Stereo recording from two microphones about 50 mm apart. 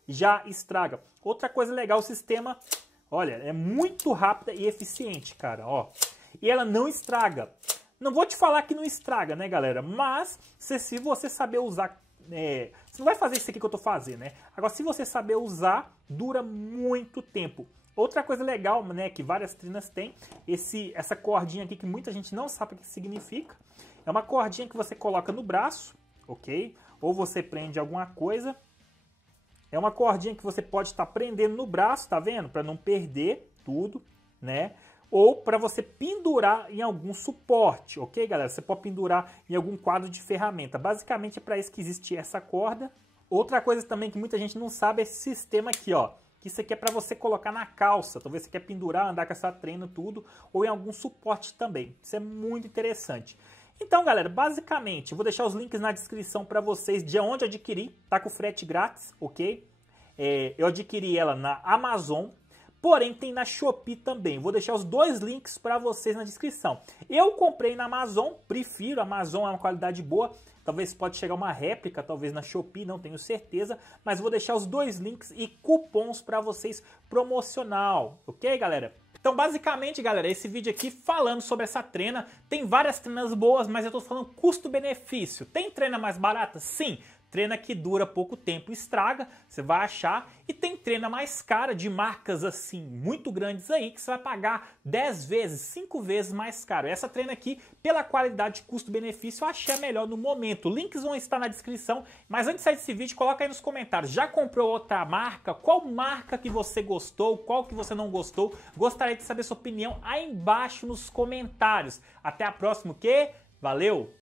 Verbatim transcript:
já estraga. Outra coisa legal, o sistema, olha, é muito rápida e eficiente, cara, ó. E ela não estraga. Não vou te falar que não estraga, né, galera? Mas se, se você saber usar, é, você não vai fazer isso aqui que eu tô fazendo, né? Agora, se você saber usar, dura muito tempo. Outra coisa legal, né, que várias trinas têm, esse, essa cordinha aqui que muita gente não sabe o que significa. É uma cordinha que você coloca no braço, ok? Ou você prende alguma coisa. É uma cordinha que você pode estar prendendo no braço, tá vendo? Para não perder tudo, né? Ou para você pendurar em algum suporte, ok, galera? Você pode pendurar em algum quadro de ferramenta. Basicamente é para isso que existe essa corda. Outra coisa também que muita gente não sabe é esse sistema aqui, ó. Que isso aqui é para você colocar na calça. Talvez você quer pendurar, andar com essa trena, tudo. Ou em algum suporte também. Isso é muito interessante. Então, galera, basicamente, eu vou deixar os links na descrição para vocês de onde eu adquiri. Tá com frete grátis, ok? É, eu adquiri ela na Amazon. Porém, tem na Shopee também. Vou deixar os dois links para vocês na descrição. Eu comprei na Amazon, prefiro. A Amazon é uma qualidade boa. Talvez pode chegar uma réplica, talvez na Shopee, não tenho certeza. Mas vou deixar os dois links e cupons para vocês promocional. Ok, galera? Então, basicamente, galera, esse vídeo aqui falando sobre essa trena. Tem várias trenas boas, mas eu estou falando custo-benefício. Tem trena mais barata? Sim. Trena que dura pouco tempo, estraga, você vai achar. E tem trena mais cara, de marcas assim, muito grandes aí, que você vai pagar dez vezes, cinco vezes mais caro. Essa trena aqui, pela qualidade custo-benefício, eu achei a melhor no momento. Links vão estar na descrição. Mas antes de sair desse vídeo, coloca aí nos comentários. Já comprou outra marca? Qual marca que você gostou? Qual que você não gostou? Gostaria de saber sua opinião aí embaixo nos comentários. Até a próxima, o quê? Valeu!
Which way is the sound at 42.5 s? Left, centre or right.
Right.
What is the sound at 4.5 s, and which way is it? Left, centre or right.
Speech, right.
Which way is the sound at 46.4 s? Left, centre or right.
Right.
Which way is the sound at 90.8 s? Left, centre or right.
Right.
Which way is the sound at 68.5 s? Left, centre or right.
Right.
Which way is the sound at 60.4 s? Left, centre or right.
Right.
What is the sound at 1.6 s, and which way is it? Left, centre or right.
Speech, right.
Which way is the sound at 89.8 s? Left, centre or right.
Right.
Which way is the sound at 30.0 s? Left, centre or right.
Right.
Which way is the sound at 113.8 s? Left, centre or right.
Right.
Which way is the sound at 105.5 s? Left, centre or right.
Right.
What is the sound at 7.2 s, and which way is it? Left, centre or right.
Speech, right.